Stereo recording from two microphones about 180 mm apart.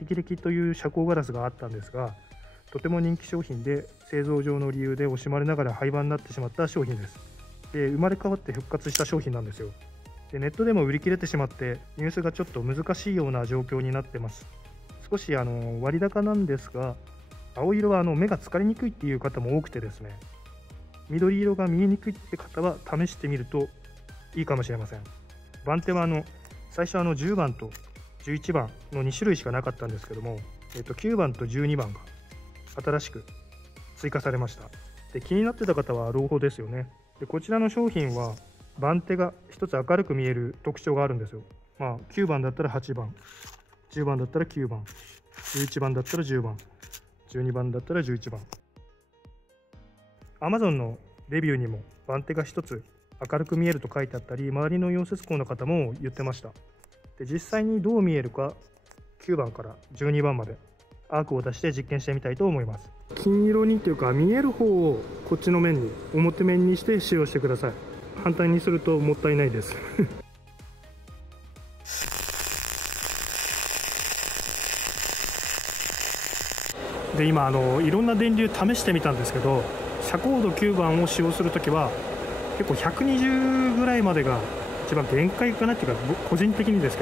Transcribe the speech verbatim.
霹靂という遮光ガラスがあったんですが、とても人気商品で製造上の理由で惜しまれながら廃盤になってしまった商品です。で、生まれ変わって復活した商品なんですよ。で、ネットでも売り切れてしまって入手がちょっと難しいような状況になってます。少しあの割高なんですが、青色はあの目が疲れにくいっていう方も多くてですね、緑色が見えにくいって方は試してみるといいかもしれません。番手はあの最初あのじゅうばんとじゅういちばんのに種類しかなかったんですけども、えっと、きゅうばんとじゅうにばんが新しく追加されました。で、気になってた方は朗報ですよね。で、こちらの商品は番手が一つ明るく見える特徴があるんですよ。まあ、きゅうばんだったらはちばん、じゅうばんだったらきゅうばん、じゅういちばんだったらじゅうばん、じゅうにばんだったらじゅういちばん。Amazon のレビューにも番手が一つ明るく見えると書いてあったり、周りの溶接工の方も言ってました。で、実際にどう見えるかきゅうばんからじゅうにばんまでアークを出して実験してみたいと思います。金色にというか、見える方をこっちの面に表面にして使用してください。反対にするともったいないですで、今あのいろんな電流試してみたんですけど、遮光度きゅうばんを使用するときは結構ひゃくにじゅうぐらいまでが一番限界かなっていうか、個人的にですけ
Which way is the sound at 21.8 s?
5° left (ahead or behind).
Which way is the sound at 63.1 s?
15° right (ahead or behind).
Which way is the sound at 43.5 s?
10° right (ahead or behind).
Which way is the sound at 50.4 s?
5° left (ahead or behind).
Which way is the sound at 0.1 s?
5° left (ahead or behind).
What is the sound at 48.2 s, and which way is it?
Speech, 5° left (ahead or behind).